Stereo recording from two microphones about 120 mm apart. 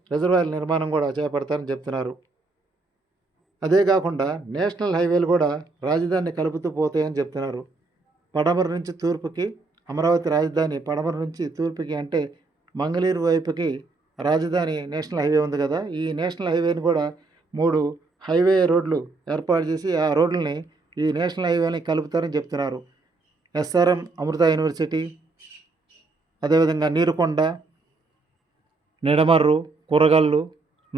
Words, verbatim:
Reservoir నిర్మాణం కూడా చేపడతారని చెప్తున్నారు. అదే కాకుండా నేషనల్ హైవేలు కూడా రాజధానిని కలుపుతూ పోతాయని చెప్తున్నారు. పడమర నుంచి తూర్పుకి అమరావతి రాజధాని, పడమర నుంచి తూర్పుకి అంటే మంగళగిరి వైపుకి రాజధాని నేషనల్ హైవే ఉంది కదా, ఈ నేషనల్ హైవేని కూడా మూడు హైవే రోడ్లు ఏర్పాటు చేసి ఆ రోడ్లని ఈ నేషనల్ హైవేని కలుపుతారని చెప్తున్నారు. ఎస్ఆర్ఎం అమృత యూనివర్సిటీ, అదేవిధంగా నీరుకొండ, నిడమర్రు, కురగల్లు,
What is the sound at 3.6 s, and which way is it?
A man's voice, 5° left (ahead or behind).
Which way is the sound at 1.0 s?
5° left (ahead or behind).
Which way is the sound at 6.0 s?
30° right (ahead or behind).